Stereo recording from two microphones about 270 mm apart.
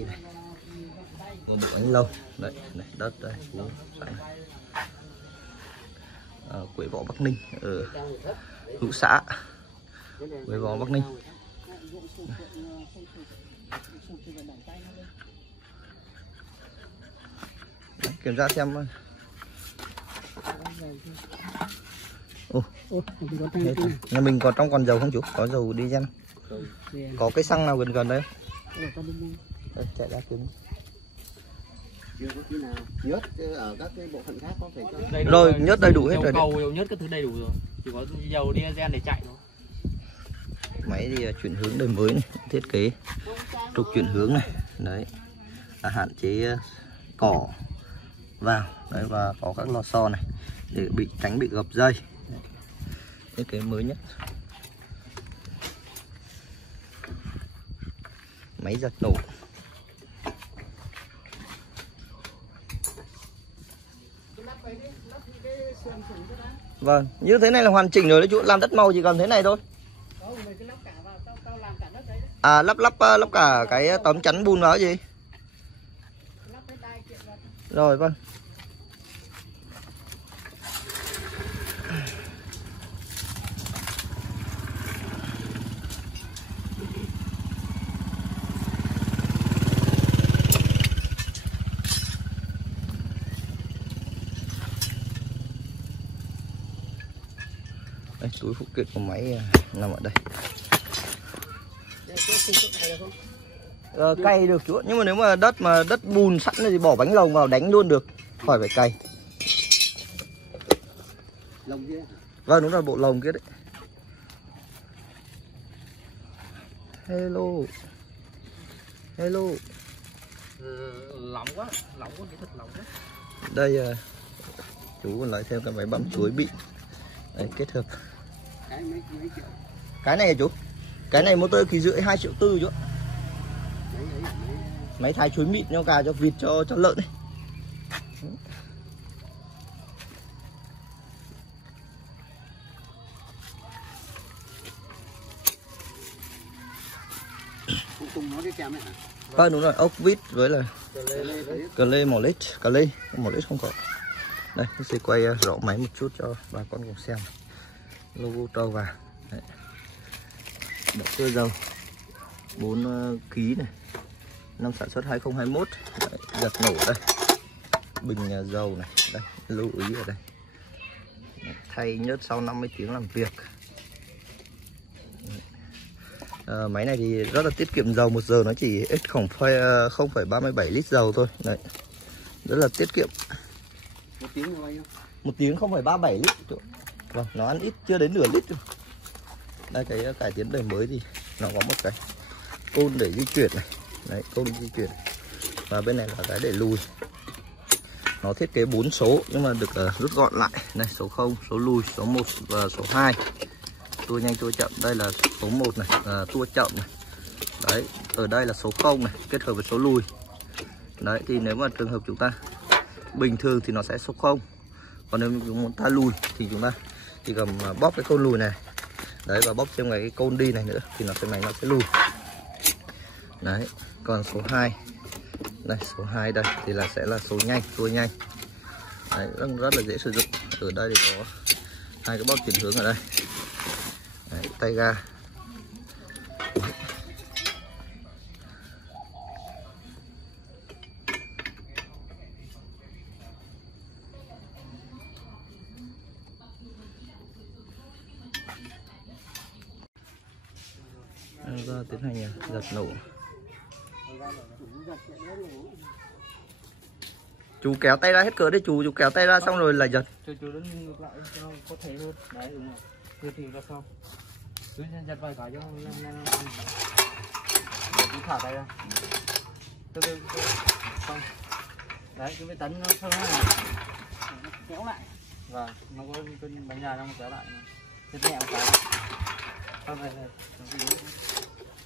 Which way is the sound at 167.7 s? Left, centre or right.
Centre.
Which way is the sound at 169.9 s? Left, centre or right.
Centre.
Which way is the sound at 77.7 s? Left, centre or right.
Centre.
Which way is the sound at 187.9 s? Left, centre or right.
Left.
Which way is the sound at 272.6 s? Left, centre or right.
Centre.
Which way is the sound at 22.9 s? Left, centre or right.
Left.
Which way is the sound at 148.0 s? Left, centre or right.
Centre.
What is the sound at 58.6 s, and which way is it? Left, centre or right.
Speech, centre.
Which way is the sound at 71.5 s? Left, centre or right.
Left.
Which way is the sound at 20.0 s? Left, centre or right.
Centre.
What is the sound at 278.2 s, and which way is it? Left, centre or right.
Engine, centre.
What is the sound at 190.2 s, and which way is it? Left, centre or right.
Speech, left.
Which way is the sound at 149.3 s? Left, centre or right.
Centre.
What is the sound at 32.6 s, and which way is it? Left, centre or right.
Speech, centre.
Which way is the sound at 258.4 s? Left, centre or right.
Centre.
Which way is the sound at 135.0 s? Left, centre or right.
Left.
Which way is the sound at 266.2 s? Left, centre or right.
Centre.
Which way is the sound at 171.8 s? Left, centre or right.
Centre.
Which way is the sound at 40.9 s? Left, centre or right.
Centre.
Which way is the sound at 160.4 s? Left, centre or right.
Left.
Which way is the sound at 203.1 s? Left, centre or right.
Centre.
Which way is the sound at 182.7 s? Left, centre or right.
Centre.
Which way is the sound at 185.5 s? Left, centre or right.
Left.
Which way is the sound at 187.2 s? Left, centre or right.
Left.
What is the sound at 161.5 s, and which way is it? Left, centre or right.
Speech, left.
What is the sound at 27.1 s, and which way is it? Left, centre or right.
Speech, centre.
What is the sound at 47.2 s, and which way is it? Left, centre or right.
Speech, centre.